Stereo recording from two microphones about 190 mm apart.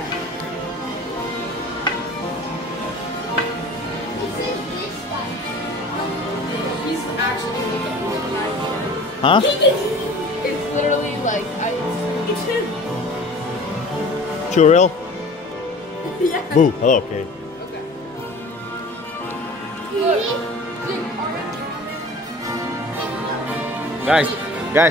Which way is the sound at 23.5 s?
5° right (ahead or behind).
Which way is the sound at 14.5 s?
40° left (ahead or behind).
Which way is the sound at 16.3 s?
45° left (ahead or behind).